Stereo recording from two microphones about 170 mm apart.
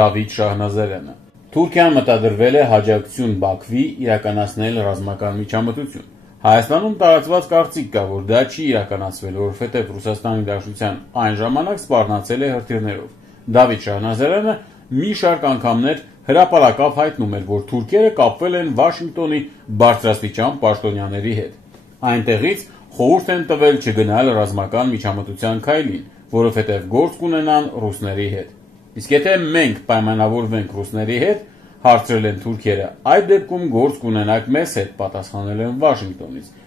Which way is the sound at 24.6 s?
30° right (ahead or behind).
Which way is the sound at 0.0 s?
15° right (ahead or behind).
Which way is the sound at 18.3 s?
20° right (ahead or behind).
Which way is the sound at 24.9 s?
20° right (ahead or behind).